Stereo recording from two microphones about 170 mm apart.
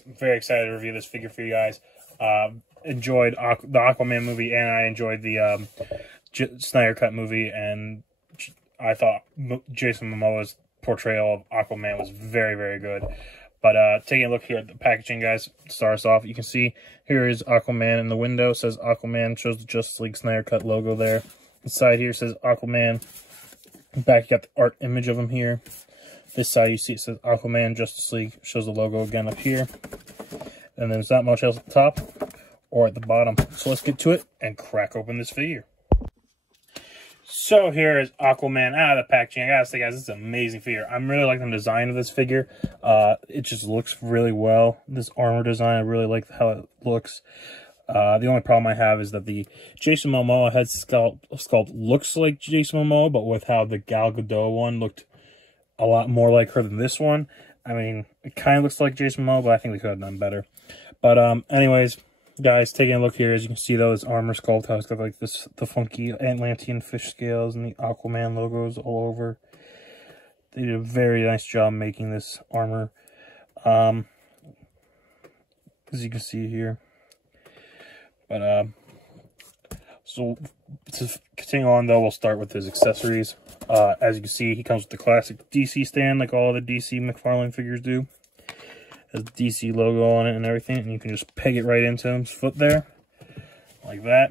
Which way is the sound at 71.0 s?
15° left (ahead or behind).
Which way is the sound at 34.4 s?
5° left (ahead or behind).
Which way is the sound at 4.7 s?
15° left (ahead or behind).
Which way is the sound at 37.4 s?
Centre (ahead or behind).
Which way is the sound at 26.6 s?
20° left (ahead or behind).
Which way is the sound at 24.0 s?
20° left (ahead or behind).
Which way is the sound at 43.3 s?
10° left (ahead or behind).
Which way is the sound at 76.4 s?
10° left (ahead or behind).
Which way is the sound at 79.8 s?
Centre (ahead or behind).